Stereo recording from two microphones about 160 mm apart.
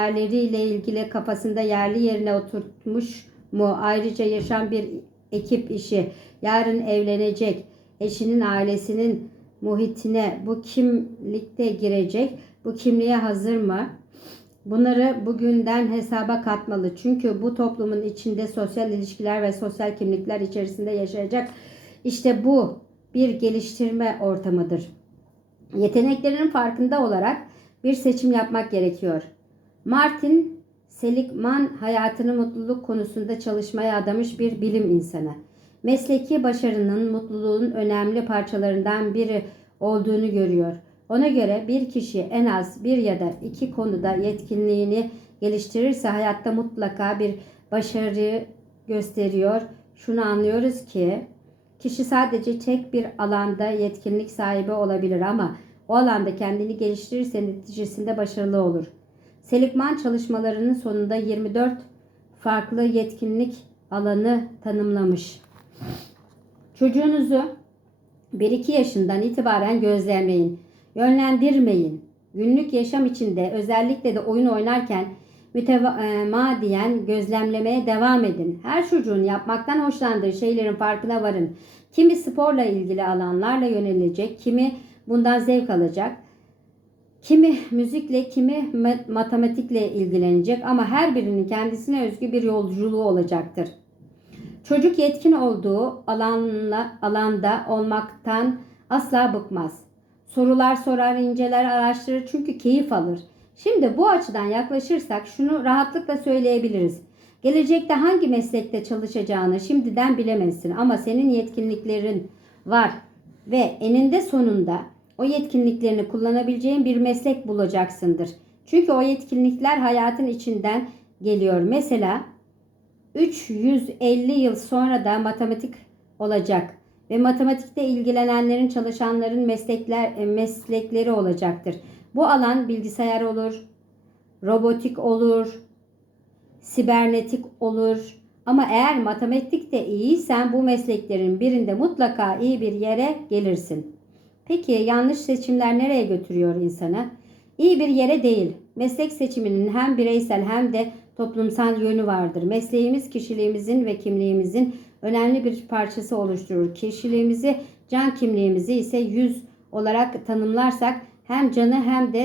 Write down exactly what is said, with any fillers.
değerleriyle ilgili kafasında yerli yerine oturtmuş mu? Ayrıca yaşam bir ekip işi. Yarın evlenecek. Eşinin ailesinin muhitine bu kimlikte girecek. Bu kimliğe hazır mı? Bunları bugünden hesaba katmalı. Çünkü bu toplumun içinde sosyal ilişkiler ve sosyal kimlikler içerisinde yaşayacak. İşte bu bir geliştirme ortamıdır. Yeteneklerinin farkında olarak bir seçim yapmak gerekiyor. Martin Seligman hayatını mutluluk konusunda çalışmaya adamış bir bilim insanı. Mesleki başarının mutluluğun önemli parçalarından biri olduğunu görüyor. Ona göre bir kişi en az bir ya da iki konuda yetkinliğini geliştirirse hayatta mutlaka bir başarı gösteriyor. Şunu anlıyoruz ki kişi sadece tek bir alanda yetkinlik sahibi olabilir ama o alanda kendini geliştirirse neticesinde başarılı olur. Seligman çalışmalarının sonunda yirmi dört farklı yetkinlik alanı tanımlamış. Çocuğunuzu bir iki yaşından itibaren gözlemleyin, yönlendirmeyin. Günlük yaşam içinde özellikle de oyun oynarken mütemadiyen gözlemlemeye devam edin. Her çocuğun yapmaktan hoşlandığı şeylerin farkına varın. Kimi sporla ilgili alanlarla yönelecek, kimi bundan zevk alacak, kimi müzikle, kimi matematikle ilgilenecek ama her birinin kendisine özgü bir yolculuğu olacaktır. Çocuk yetkin olduğu alanla, alanda olmaktan asla bıkmaz. Sorular sorar, inceler, araştırır çünkü keyif alır. Şimdi bu açıdan yaklaşırsak şunu rahatlıkla söyleyebiliriz. Gelecekte hangi meslekte çalışacağını şimdiden bilemezsin ama senin yetkinliklerin var ve eninde sonunda o yetkinliklerini kullanabileceğin bir meslek bulacaksındır. Çünkü o yetkinlikler hayatın içinden geliyor. Mesela üç yüz elli yıl sonra da matematik olacak ve matematikte ilgilenenlerin, çalışanların meslekler meslekleri olacaktır. Bu alan bilgisayar olur, robotik olur, sibernetik olur. Ama eğer matematikte iyiysen bu mesleklerin birinde mutlaka iyi bir yere gelirsin. Peki yanlış seçimler nereye götürüyor insanı? İyi bir yere değil. Meslek seçiminin hem bireysel hem de toplumsal yönü vardır. Mesleğimiz kişiliğimizin ve kimliğimizin önemli bir parçası oluşturur. Kişiliğimizi, can kimliğimizi ise yüz olarak tanımlarsak hem canı hem de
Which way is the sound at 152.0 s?
40° right (ahead or behind).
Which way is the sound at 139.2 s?
40° right (ahead or behind).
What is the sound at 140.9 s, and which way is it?
A woman's voice, 40° right (ahead or behind).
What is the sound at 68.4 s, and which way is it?
A woman's voice, 40° right (ahead or behind).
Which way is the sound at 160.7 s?
20° right (ahead or behind).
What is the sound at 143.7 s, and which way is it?
A woman's voice, 30° right (ahead or behind).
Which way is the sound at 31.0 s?
25° right (ahead or behind).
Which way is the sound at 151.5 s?
20° right (ahead or behind).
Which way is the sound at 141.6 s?
20° right (ahead or behind).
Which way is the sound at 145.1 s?
40° right (ahead or behind).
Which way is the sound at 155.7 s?
35° right (ahead or behind).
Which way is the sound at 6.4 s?
20° right (ahead or behind).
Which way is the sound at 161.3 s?
40° right (ahead or behind).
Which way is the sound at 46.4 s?
25° right (ahead or behind).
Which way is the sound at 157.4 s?
40° right (ahead or behind).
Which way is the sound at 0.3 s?
20° right (ahead or behind).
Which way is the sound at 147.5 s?
40° right (ahead or behind).